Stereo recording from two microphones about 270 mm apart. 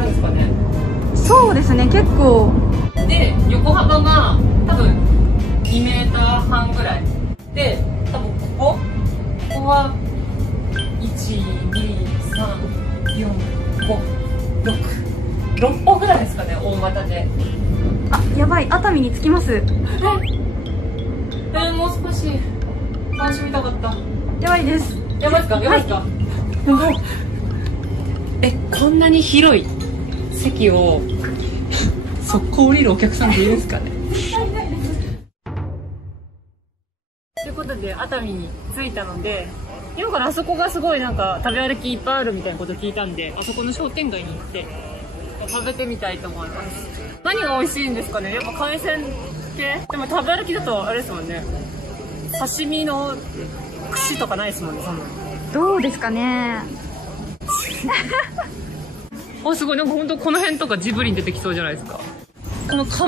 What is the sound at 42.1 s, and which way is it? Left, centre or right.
Speech, centre.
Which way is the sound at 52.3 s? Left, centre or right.
Centre.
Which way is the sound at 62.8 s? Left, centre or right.
Centre.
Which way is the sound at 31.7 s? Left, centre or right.
Right.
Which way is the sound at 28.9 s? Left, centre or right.
Right.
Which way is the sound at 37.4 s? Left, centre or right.
Centre.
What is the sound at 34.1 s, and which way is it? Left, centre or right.
Speech, centre.